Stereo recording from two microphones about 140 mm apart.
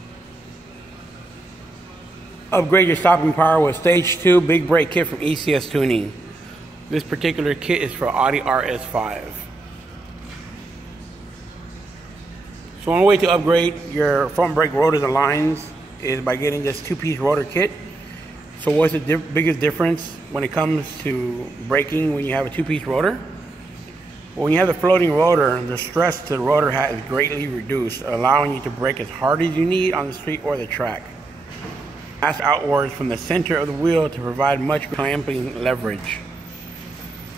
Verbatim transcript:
Upgrade your stopping power with Stage two Big Brake Kit from E C S Tuning. This particular kit is for Audi R S five. So one way to upgrade your front brake rotors and lines is by getting this two-piece rotor kit. So what's the di biggest difference when it comes to braking when you have a two-piece rotor? Well, when you have the floating rotor, the stress to the rotor has greatly reduced, allowing you to brake as hard as you need on the street or the track. Pass outwards from the center of the wheel to provide much clamping leverage.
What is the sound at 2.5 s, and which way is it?
A man's voice, 15° left (ahead or behind).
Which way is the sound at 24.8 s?
15° left (ahead or behind).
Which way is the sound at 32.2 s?
10° left (ahead or behind).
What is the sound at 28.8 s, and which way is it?
Speech, 20° right (ahead or behind).